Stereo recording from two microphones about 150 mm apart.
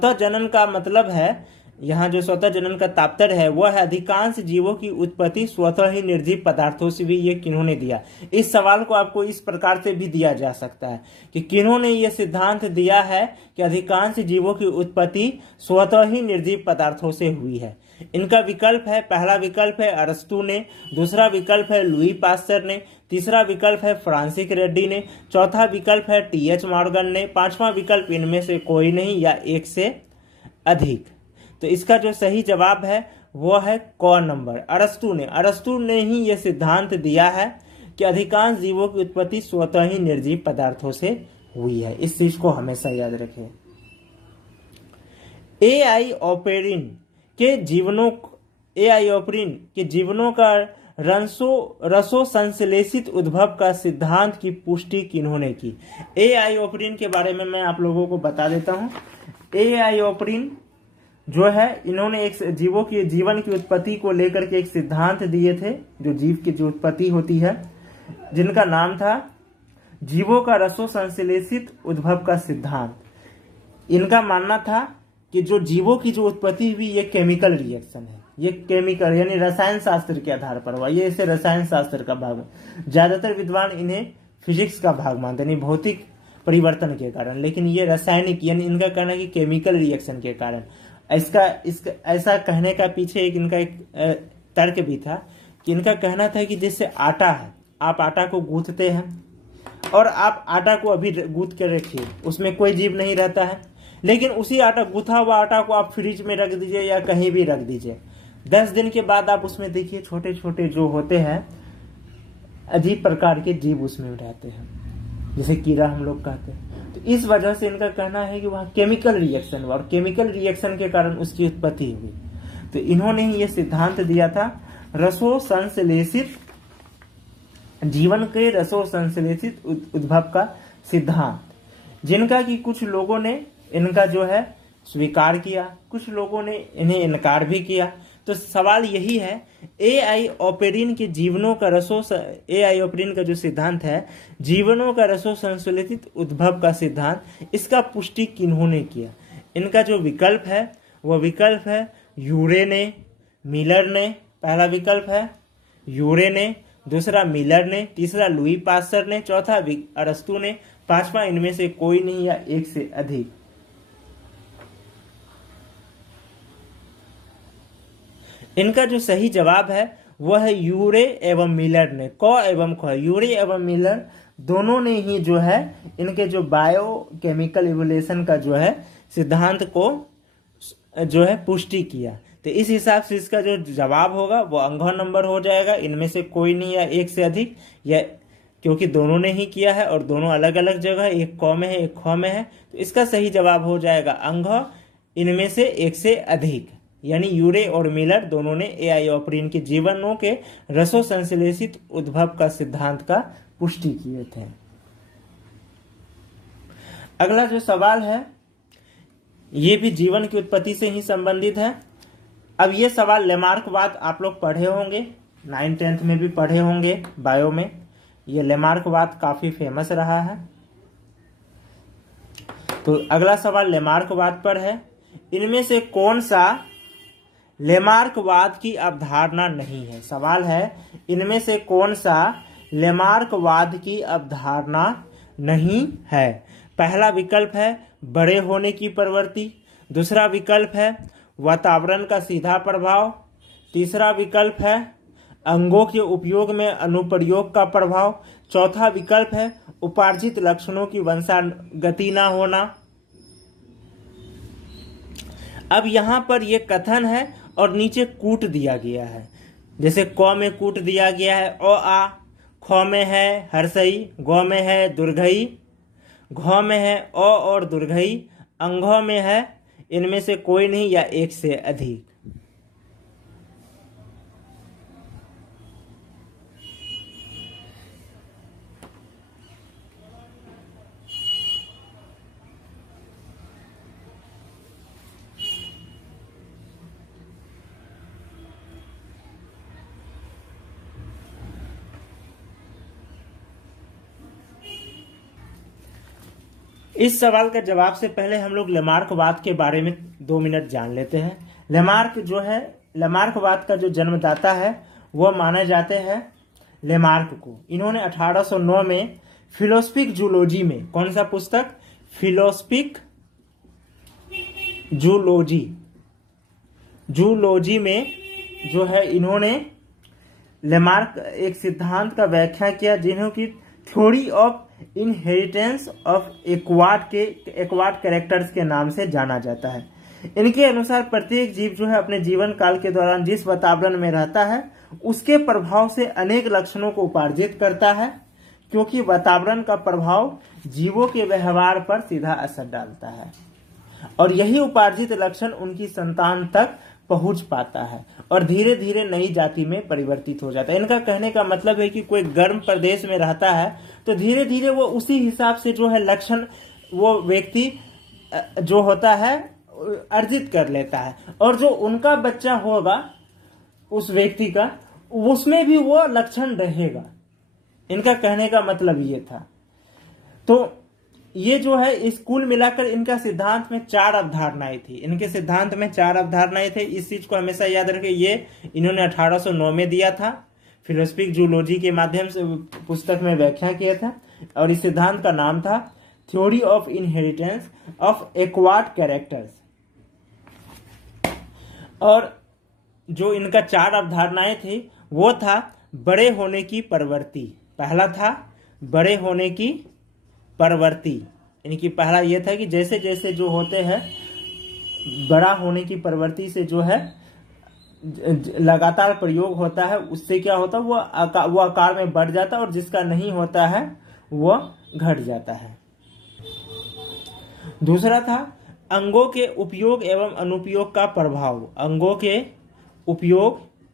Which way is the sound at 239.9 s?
50° left (ahead or behind).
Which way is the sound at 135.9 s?
15° left (ahead or behind).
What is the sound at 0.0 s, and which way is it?
A man's voice, 35° left (ahead or behind).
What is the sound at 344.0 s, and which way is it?
Speech, 30° left (ahead or behind).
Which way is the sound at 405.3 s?
30° left (ahead or behind).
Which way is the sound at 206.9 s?
45° left (ahead or behind).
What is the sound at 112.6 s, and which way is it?
Speech, 30° left (ahead or behind).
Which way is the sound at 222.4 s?
30° left (ahead or behind).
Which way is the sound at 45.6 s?
40° left (ahead or behind).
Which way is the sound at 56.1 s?
50° left (ahead or behind).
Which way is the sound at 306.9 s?
30° left (ahead or behind).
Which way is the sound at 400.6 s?
45° left (ahead or behind).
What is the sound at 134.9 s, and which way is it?
Speech, 30° left (ahead or behind).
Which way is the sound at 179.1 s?
50° left (ahead or behind).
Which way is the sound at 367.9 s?
40° left (ahead or behind).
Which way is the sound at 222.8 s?
30° left (ahead or behind).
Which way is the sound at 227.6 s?
25° left (ahead or behind).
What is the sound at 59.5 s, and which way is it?
Speech, 15° left (ahead or behind).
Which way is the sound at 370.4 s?
25° left (ahead or behind).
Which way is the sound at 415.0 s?
35° left (ahead or behind).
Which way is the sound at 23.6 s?
35° left (ahead or behind).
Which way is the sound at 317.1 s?
45° left (ahead or behind).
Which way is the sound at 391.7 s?
35° left (ahead or behind).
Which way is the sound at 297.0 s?
45° left (ahead or behind).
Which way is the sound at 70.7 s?
15° left (ahead or behind).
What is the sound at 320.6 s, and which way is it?
Speech, 20° left (ahead or behind).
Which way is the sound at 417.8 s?
30° left (ahead or behind).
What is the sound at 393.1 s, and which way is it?
Speech, 45° left (ahead or behind).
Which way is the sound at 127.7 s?
20° left (ahead or behind).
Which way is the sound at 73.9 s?
25° left (ahead or behind).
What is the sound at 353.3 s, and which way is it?
Speech, 40° left (ahead or behind).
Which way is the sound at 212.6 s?
25° left (ahead or behind).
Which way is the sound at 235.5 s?
45° left (ahead or behind).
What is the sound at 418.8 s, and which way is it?
A man's voice, 50° left (ahead or behind).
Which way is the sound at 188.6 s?
50° left (ahead or behind).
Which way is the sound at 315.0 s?
35° left (ahead or behind).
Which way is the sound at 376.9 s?
45° left (ahead or behind).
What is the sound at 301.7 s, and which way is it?
A man's voice, 30° left (ahead or behind).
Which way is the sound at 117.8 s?
30° left (ahead or behind).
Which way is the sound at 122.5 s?
20° left (ahead or behind).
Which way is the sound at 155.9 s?
50° left (ahead or behind).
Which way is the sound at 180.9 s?
45° left (ahead or behind).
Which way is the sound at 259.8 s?
55° left (ahead or behind).